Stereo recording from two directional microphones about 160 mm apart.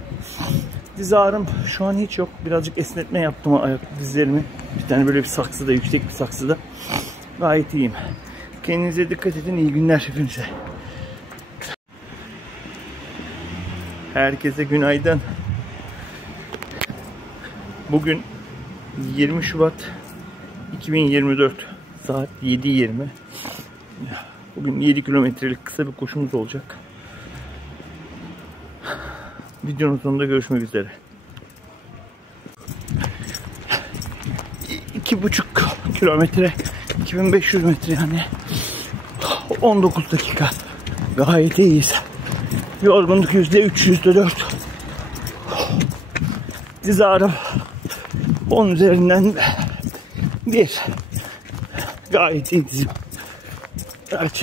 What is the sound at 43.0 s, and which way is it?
Speech, 35° right (ahead or behind).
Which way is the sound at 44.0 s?
20° right (ahead or behind).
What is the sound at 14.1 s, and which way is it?
Speech, 15° right (ahead or behind).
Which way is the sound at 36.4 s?
10° right (ahead or behind).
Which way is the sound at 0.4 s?
20° right (ahead or behind).